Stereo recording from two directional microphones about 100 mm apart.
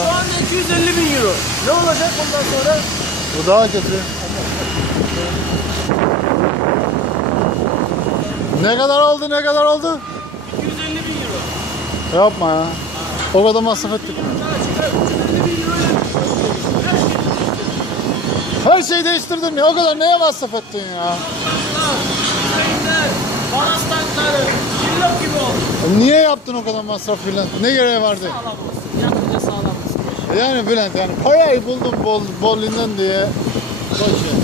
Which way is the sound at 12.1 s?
55° left (ahead or behind).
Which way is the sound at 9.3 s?
20° left (ahead or behind).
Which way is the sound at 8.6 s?
45° left (ahead or behind).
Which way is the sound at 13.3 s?
65° left (ahead or behind).